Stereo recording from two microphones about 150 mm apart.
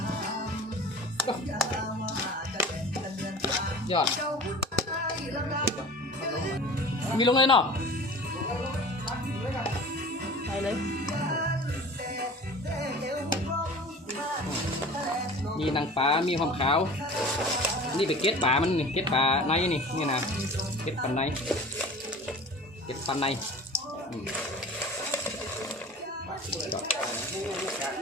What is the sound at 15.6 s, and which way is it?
Speech, 35° left (ahead or behind).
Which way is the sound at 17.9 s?
40° left (ahead or behind).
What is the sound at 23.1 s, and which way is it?
Speech, 35° left (ahead or behind).